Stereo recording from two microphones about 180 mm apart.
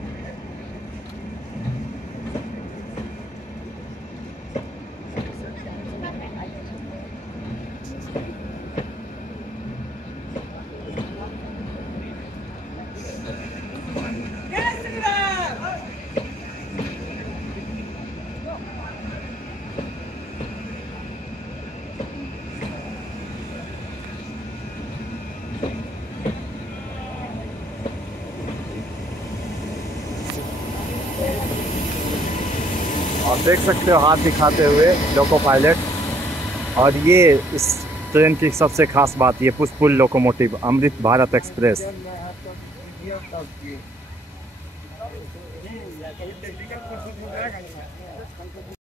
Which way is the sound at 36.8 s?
15° right (ahead or behind).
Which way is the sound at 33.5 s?
20° right (ahead or behind).